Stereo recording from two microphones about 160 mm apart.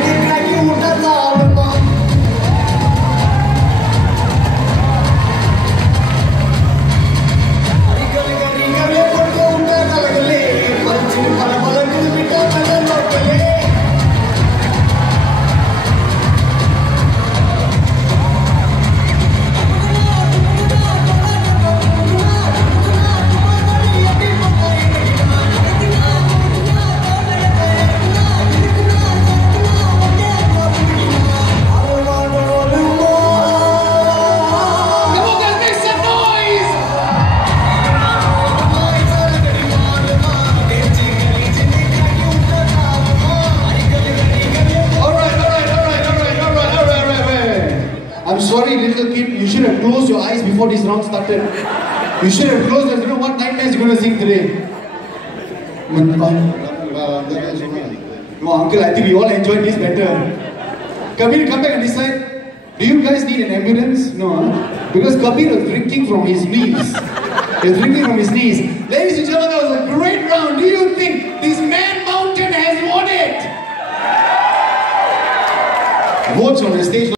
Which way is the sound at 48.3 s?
25° right (ahead or behind).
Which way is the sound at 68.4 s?
25° right (ahead or behind).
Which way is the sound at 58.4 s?
25° right (ahead or behind).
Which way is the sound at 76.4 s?
25° right (ahead or behind).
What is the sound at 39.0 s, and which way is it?
Music, 85° right.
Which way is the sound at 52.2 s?
25° right (ahead or behind).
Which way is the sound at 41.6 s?
30° right (ahead or behind).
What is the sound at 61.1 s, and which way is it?
A man's voice, 25° right (ahead or behind).